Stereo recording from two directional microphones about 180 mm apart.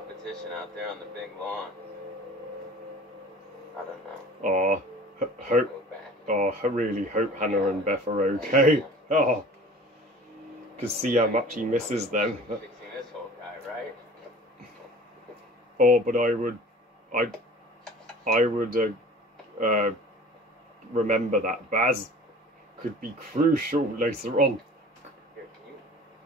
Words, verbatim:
Competition out there on the big lawn. I don't know. Oh, hope. Oh, I really hope Hannah and Beth are okay. Oh, can see how much he misses them. Fixing this whole guy, right? Oh, but I would, I, I would uh, uh, remember that Baz could be crucial later on.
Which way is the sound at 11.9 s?
45° right (ahead or behind).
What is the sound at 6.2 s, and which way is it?
Speech, 45° right (ahead or behind).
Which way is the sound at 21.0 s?
45° right (ahead or behind).